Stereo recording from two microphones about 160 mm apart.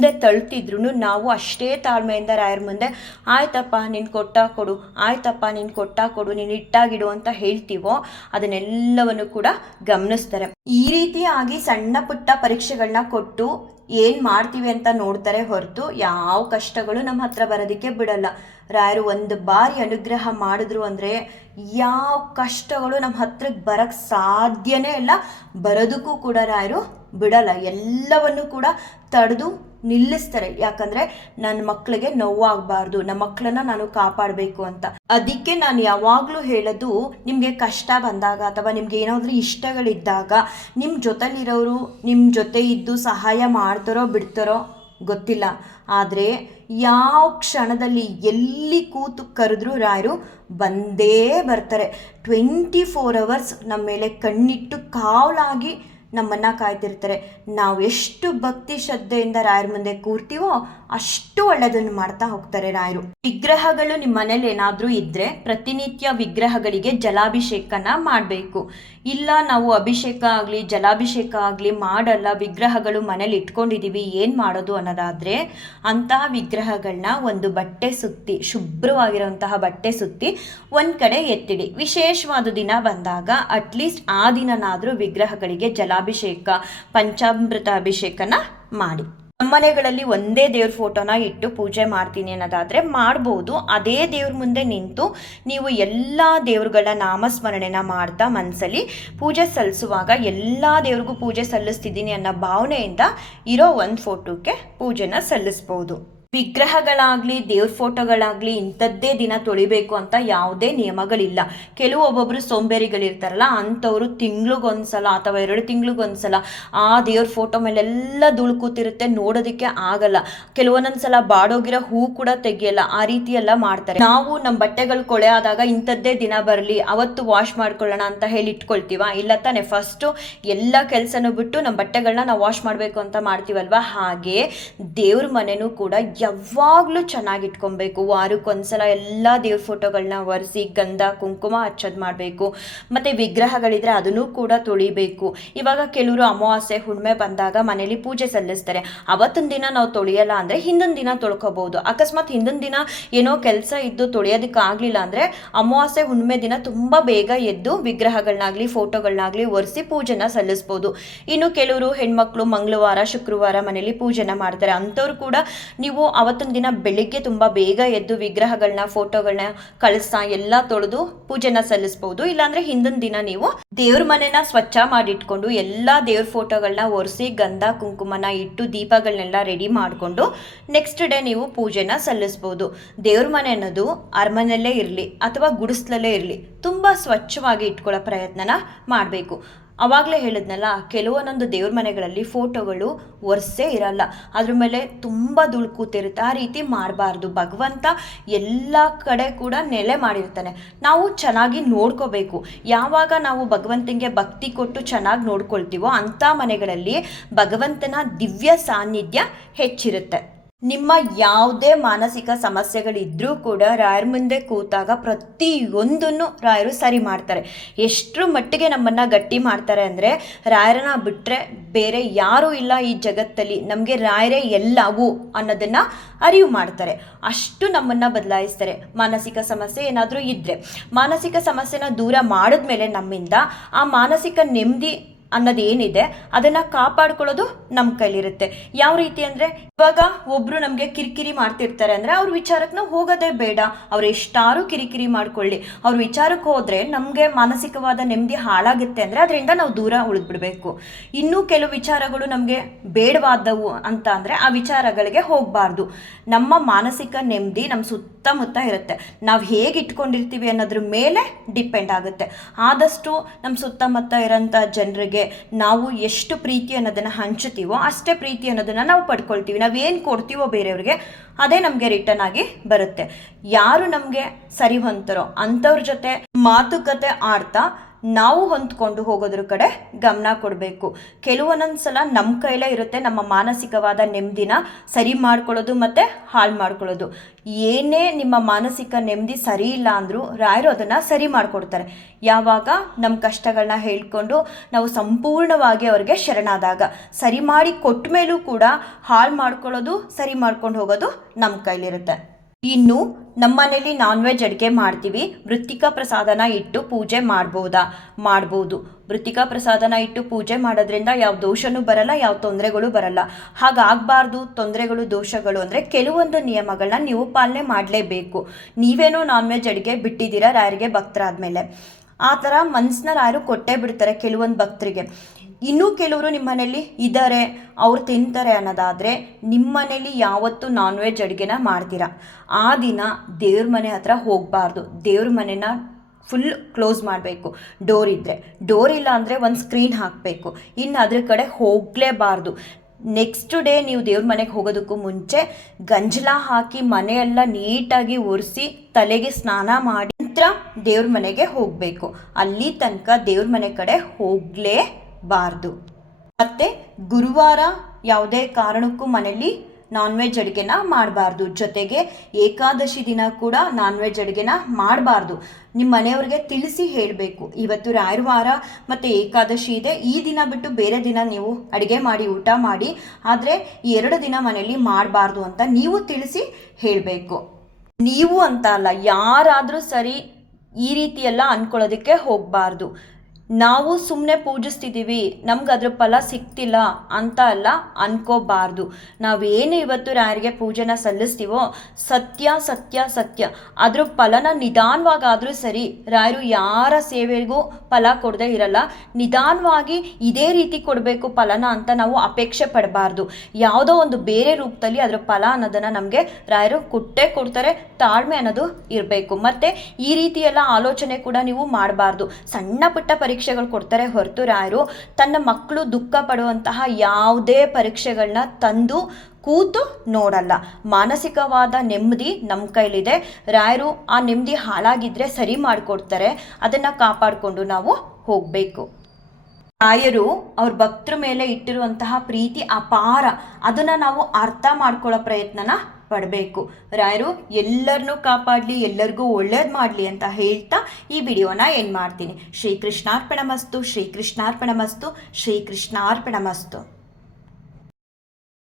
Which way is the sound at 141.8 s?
5° left (ahead or behind).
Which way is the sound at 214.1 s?
Centre (ahead or behind).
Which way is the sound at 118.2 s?
Centre (ahead or behind).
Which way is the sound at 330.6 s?
10° left (ahead or behind).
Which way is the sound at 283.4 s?
10° left (ahead or behind).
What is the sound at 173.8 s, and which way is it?
A woman's voice, 15° left (ahead or behind).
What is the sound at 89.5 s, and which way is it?
A woman's voice, 15° left (ahead or behind).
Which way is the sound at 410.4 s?
5° left (ahead or behind).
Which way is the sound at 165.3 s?
Centre (ahead or behind).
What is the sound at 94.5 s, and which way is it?
A woman's voice, 5° left (ahead or behind).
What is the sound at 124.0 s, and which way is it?
A woman's voice, 15° left (ahead or behind).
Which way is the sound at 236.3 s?
10° left (ahead or behind).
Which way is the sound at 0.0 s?
10° left (ahead or behind).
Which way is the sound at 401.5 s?
5° left (ahead or behind).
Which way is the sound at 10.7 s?
20° left (ahead or behind).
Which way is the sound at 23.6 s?
20° left (ahead or behind).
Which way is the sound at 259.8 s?
15° left (ahead or behind).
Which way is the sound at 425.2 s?
5° left (ahead or behind).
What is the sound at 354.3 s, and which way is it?
A woman's voice, 15° left (ahead or behind).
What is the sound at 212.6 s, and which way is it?
A woman's voice, 15° left (ahead or behind).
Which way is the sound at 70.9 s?
Centre (ahead or behind).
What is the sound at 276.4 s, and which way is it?
A woman's voice, 20° left (ahead or behind).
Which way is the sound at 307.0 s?
15° left (ahead or behind).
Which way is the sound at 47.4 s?
20° left (ahead or behind).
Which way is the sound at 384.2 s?
5° left (ahead or behind).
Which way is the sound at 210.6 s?
25° left (ahead or behind).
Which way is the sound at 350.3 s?
20° left (ahead or behind).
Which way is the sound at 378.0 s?
20° left (ahead or behind).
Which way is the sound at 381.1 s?
10° left (ahead or behind).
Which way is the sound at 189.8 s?
5° left (ahead or behind).